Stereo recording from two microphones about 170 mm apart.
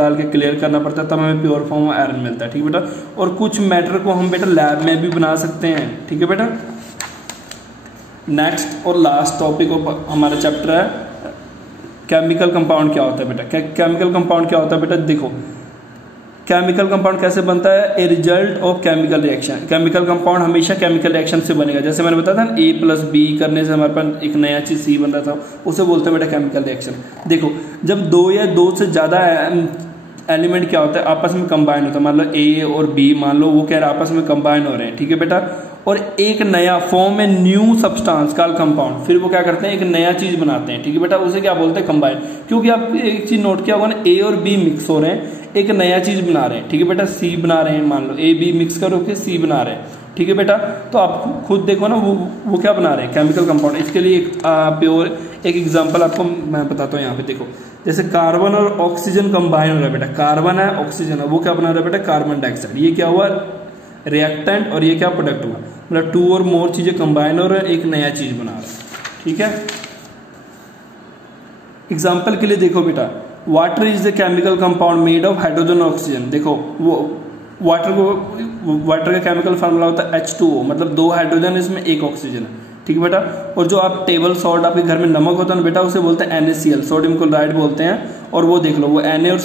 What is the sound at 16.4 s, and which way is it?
A man's voice, 15° right (ahead or behind).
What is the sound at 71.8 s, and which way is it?
A man's voice, 15° right (ahead or behind).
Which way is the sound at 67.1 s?
10° right (ahead or behind).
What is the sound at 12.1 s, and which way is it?
A man's voice, 10° right (ahead or behind).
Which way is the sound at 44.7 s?
10° right (ahead or behind).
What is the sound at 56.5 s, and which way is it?
A man's voice, 15° right (ahead or behind).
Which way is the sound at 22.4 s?
10° right (ahead or behind).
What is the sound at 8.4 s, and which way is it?
A man's voice, 20° right (ahead or behind).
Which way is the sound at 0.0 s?
15° right (ahead or behind).